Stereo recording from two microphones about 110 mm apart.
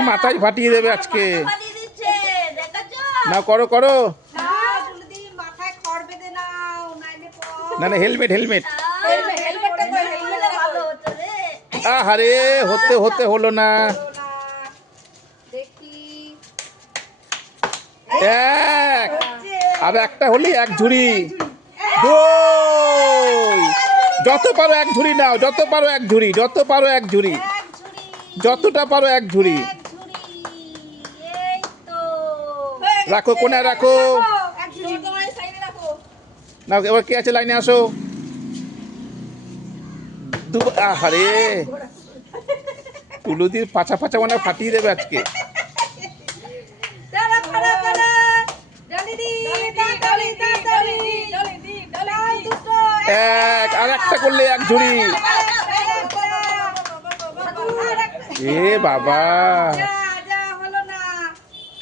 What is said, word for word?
মাথায় ফাটিয়ে দেবে আজকে। না করো করো না না হেলমেট হেলমেট আরে হতে হতে হলো না। এক আর একটা হলি এক ঝুড়ি, দুই যত পারো এক ঝুড়ি নাও, যত পারো এক ঝুড়ি, যত পারো এক ঝুড়ি, যতটা পারো এক ঝুড়ি রাখো, কোনায় রাখো না। এবার কে আছে লাইনে আসো। আরে টুলুদির পাছা পাছা মানে ফাটিয়ে দেবে আজকে। এক আর একটা করলে এক ঝুড়ি। এ বাবা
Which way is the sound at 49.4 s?
20° right (ahead or behind).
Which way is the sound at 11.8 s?
25° right (ahead or behind).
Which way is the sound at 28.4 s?
30° right (ahead or behind).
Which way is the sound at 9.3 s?
20° right (ahead or behind).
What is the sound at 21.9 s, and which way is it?
Dog, 25° right (ahead or behind).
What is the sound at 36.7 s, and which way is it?
Speech, 30° right (ahead or behind).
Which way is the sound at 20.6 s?
25° right (ahead or behind).